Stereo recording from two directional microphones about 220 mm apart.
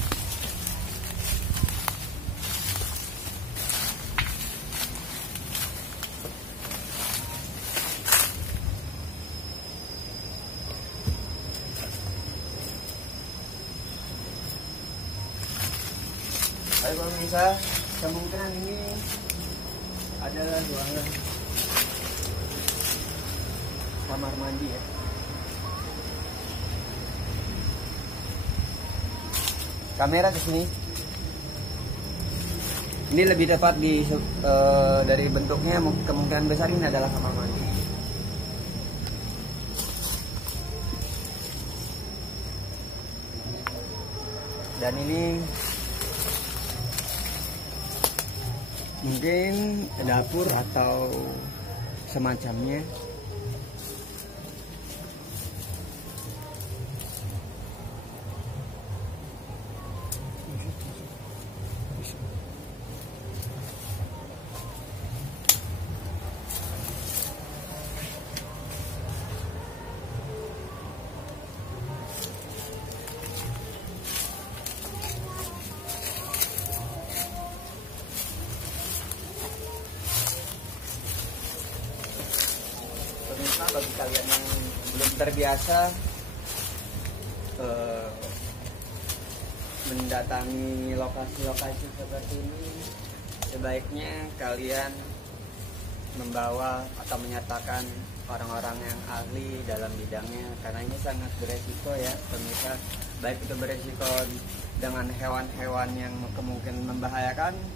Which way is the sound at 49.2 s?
45° left (ahead or behind).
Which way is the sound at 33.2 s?
35° right (ahead or behind).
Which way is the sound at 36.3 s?
10° right (ahead or behind).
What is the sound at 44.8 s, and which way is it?
Speech, 10° left (ahead or behind).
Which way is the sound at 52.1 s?
40° left (ahead or behind).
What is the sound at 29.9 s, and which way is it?
Speech, 15° right (ahead or behind).